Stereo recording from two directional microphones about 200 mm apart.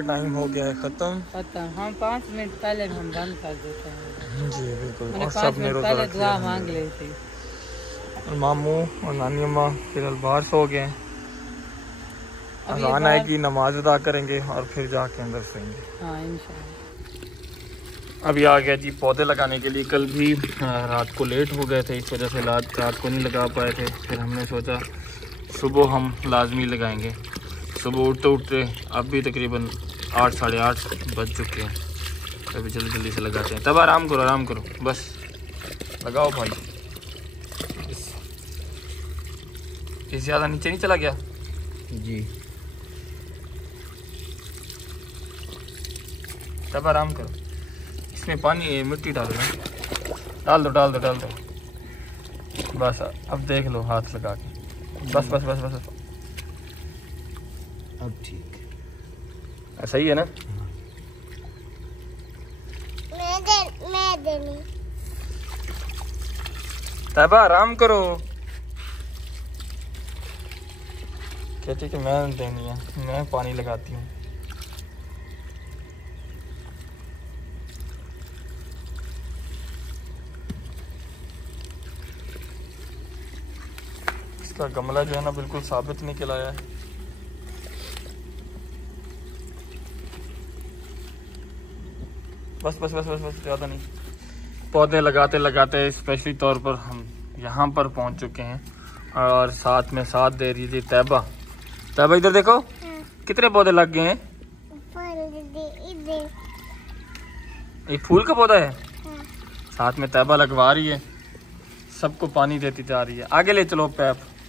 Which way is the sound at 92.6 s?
10° right (ahead or behind).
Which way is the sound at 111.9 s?
5° left (ahead or behind).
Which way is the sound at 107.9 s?
10° right (ahead or behind).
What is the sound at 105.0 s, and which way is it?
Child singing, 5° right (ahead or behind).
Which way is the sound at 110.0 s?
15° right (ahead or behind).